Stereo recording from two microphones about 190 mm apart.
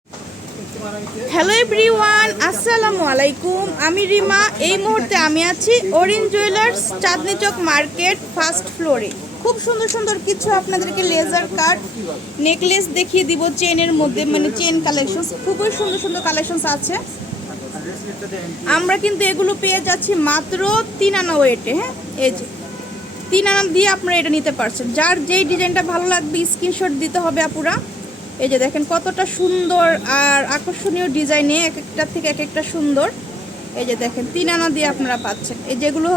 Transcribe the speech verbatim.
Hello everyone, আসসালামু আলাইকুম। আমি রিমা। এই মুহূর্তে আমি আছি ওরিন jewellers, Chandni Chowk market, first ফ্লোরে। খুব সুন্দর সুন্দর কিছু আপনাদেরকে লেজার কাট নেকলেস দেখিয়ে দিব চেনের মধ্যে, মানে চেন কালেকশন খুবই সুন্দর সুন্দর কালেকশনস আছে। আমরা কিন্তু এগুলো পেয়ে যাচ্ছি মাত্র তিন আনা ওয়েটে। হ্যাঁ, এই যে তিন আনা দিয়ে আপনারা এটা নিতে পারছেন। যার যেই ডিজাইনটা ভালো লাগবে স্ক্রিনশট দিতে হবে আপুরা। এই যে দেখেন কতটা সুন্দর আর আকর্ষণীয় ডিজাইনে, এক একটা থেকে এক একটা সুন্দর। এই যে দেখেন তিন আনা দিয়ে আপনারা পাচ্ছেন। এই যেগুলো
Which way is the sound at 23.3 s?
5° left (ahead or behind).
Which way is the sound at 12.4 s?
35° left (ahead or behind).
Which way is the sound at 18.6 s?
5° left (ahead or behind).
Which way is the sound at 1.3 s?
Centre (ahead or behind).